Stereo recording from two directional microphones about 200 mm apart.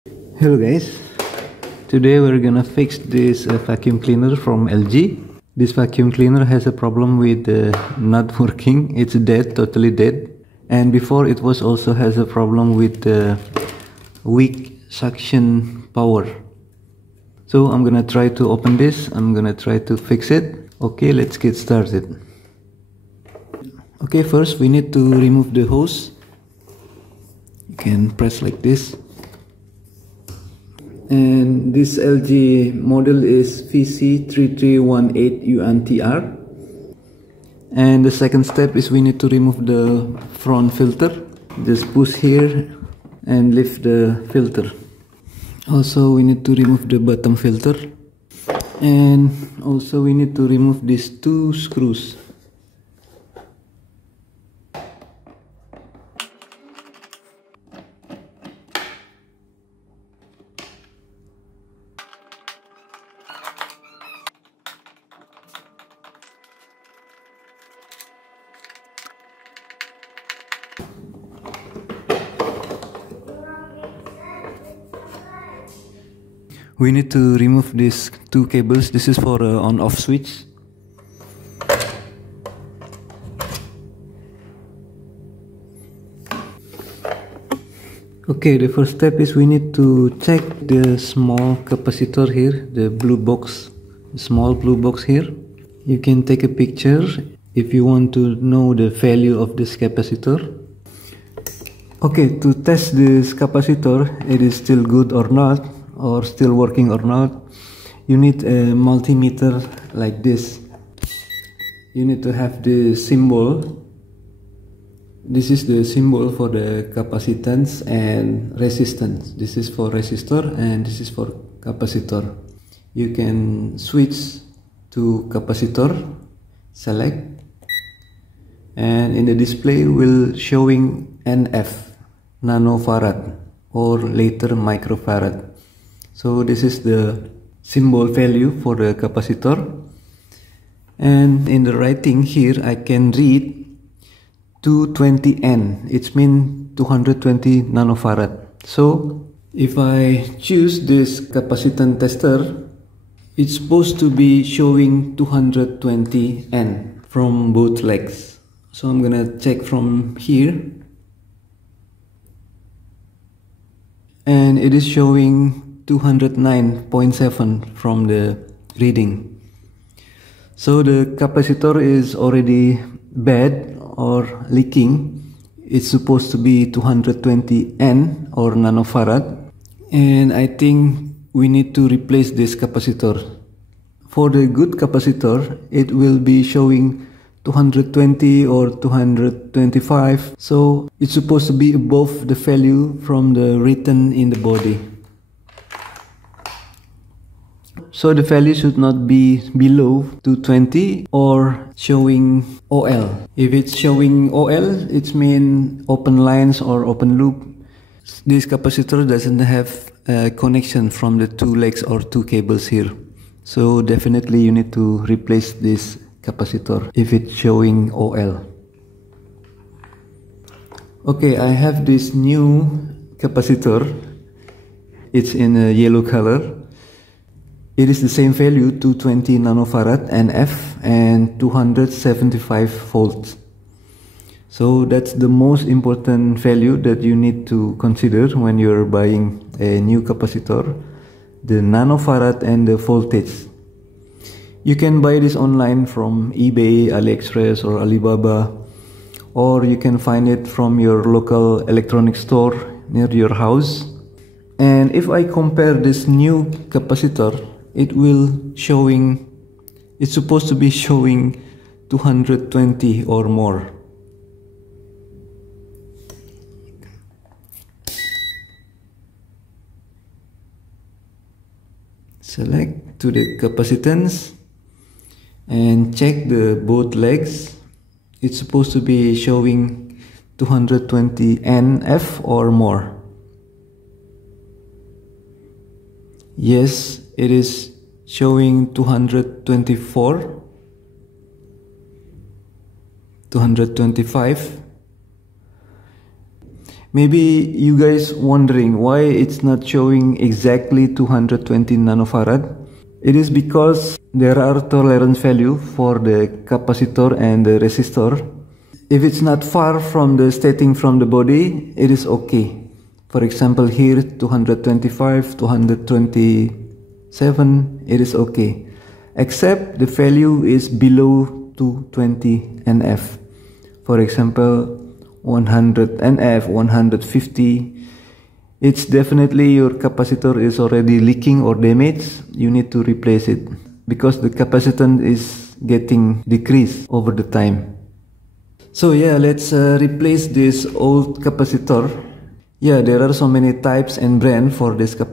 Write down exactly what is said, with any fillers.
Hello guys, today we're gonna fix this uh, vacuum cleaner from L G. This vacuum cleaner has a problem with uh, not working. It's dead, totally dead. And before it was also has a problem with uh, weak suction power. So I'm gonna try to open this. I'm gonna try to fix it. Okay, let's get started. Okay, first we need to remove the hose. You can press like this. And this L G model is V C three three one eight U N T R. And the second step is we need to remove the front filter. Just push here and lift the filter. Also we need to remove the bottom filter. And also we need to remove these two screws. We need to remove these two cables. This is for uh, on-off switch. Okay, the first step is we need to check the small capacitor here, the blue box, the small blue box here. You can take a picture if you want to know the value of this capacitor. Okay, to test this capacitor, it is still good or not, or still working or not, you need a multimeter like this. You need to have the symbol. This is the symbol for the capacitance and resistance. This is for resistor and this is for capacitor. You can switch to capacitor, select, and in the display will showing N F, nanofarad, or later microfarad. So this is the symbol value for the capacitor, and in the writing here I can read two twenty N. It means two hundred twenty nanofarad. So if I choose this capacitance tester, it's supposed to be showing two hundred twenty N from both legs. So I'm gonna check from here, and it is showing two hundred nine point seven from the reading. So the capacitor is already bad or leaking. It's supposed to be two hundred twenty N or nanofarad, and I think we need to replace this capacitor. For the good capacitor, it will be showing two hundred twenty or two hundred twenty-five, so it's supposed to be above the value from the written in the body. So the value should not be below two twenty or showing O L. If it's showing O L, it means open lines or open loop. This capacitor doesn't have a connection from the two legs or two cables here. So definitely you need to replace this capacitor if it's showing O L. Okay, I have this new capacitor. It's in a yellow color. It is the same value, two hundred twenty nanofarad N F and two hundred seventy-five volts. So that's the most important value that you need to consider when you're buying a new capacitor, the nanofarad and the voltage. You can buy this online from eBay, AliExpress or Alibaba, or you can find it from your local electronics store near your house. And if I compare this new capacitor, it will showing, it's supposed to be showing two hundred twenty or more. Select to the capacitance and check the both legs. It's supposed to be showing two hundred twenty N F or more. Yes, it is showing two hundred twenty-four, two hundred twenty-five. Maybe you guys wondering why it's not showing exactly two hundred twenty nanofarad. It is because there are tolerance value for the capacitor and the resistor. If it's not far from the stating from the body, it is okay. For example, here two hundred twenty-five, two hundred twenty-seven, it is okay. Except the value is below two hundred twenty N F. For example, one hundred N F, one hundred fifty. It's definitely your capacitor is already leaking or damaged. You need to replace it because the capacitance is getting decreased over the time. So yeah, let's uh, replace this old capacitor. Yeah, there are so many types and brands for this capacitor.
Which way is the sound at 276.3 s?
35° left (ahead or behind).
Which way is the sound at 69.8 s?
Centre (ahead or behind).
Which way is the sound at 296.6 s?
30° left (ahead or behind).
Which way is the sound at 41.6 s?
10° left (ahead or behind).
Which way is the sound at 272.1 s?
40° left (ahead or behind).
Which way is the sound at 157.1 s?
35° left (ahead or behind).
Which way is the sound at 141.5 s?
35° left (ahead or behind).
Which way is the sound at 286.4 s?
20° left (ahead or behind).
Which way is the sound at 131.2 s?
20° left (ahead or behind).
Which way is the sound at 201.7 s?
25° left (ahead or behind).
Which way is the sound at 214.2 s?
10° left (ahead or behind).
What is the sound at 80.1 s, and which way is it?
A man's voice, 30° left (ahead or behind).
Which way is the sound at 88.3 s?
Centre (ahead or behind).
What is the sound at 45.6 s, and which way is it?
Speech, 25° left (ahead or behind).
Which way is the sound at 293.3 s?
30° left (ahead or behind).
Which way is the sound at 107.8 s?
10° left (ahead or behind).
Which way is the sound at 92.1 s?
5° right (ahead or behind).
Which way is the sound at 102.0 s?
15° left (ahead or behind).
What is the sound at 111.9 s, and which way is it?
A man's voice, 15° left (ahead or behind).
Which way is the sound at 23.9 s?
20° left (ahead or behind).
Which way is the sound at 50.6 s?
30° left (ahead or behind).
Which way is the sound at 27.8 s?
35° left (ahead or behind).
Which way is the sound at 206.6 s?
10° right (ahead or behind).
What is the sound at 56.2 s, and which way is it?
Typing, centre (ahead or behind).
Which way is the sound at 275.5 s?
25° left (ahead or behind).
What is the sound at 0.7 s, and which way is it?
Speech, 5° left (ahead or behind).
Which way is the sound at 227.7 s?
15° left (ahead or behind).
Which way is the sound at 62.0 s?
5° left (ahead or behind).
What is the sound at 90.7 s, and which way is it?
Speech, centre (ahead or behind).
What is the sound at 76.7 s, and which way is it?
Speech, 45° left (ahead or behind).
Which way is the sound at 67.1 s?
Centre (ahead or behind).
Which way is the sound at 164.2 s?
25° left (ahead or behind).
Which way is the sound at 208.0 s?
40° left (ahead or behind).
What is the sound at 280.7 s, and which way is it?
Speech, 20° left (ahead or behind).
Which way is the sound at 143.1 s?
20° left (ahead or behind).